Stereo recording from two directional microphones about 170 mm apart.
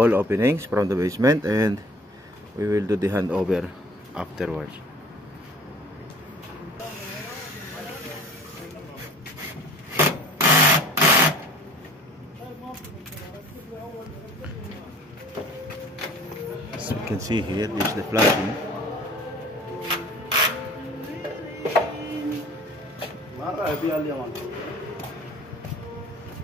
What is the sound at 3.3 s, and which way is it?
Speech, centre (ahead or behind).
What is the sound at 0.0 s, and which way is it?
Speech, 10° right (ahead or behind).